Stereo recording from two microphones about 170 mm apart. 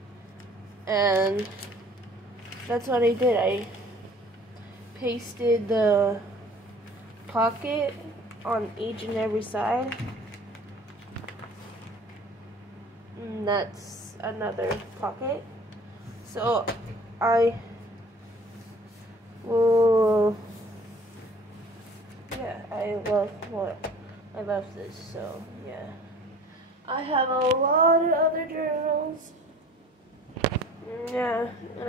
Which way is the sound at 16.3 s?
15° right (ahead or behind).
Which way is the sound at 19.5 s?
20° right (ahead or behind).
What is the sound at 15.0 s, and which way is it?
A woman's voice, 15° right (ahead or behind).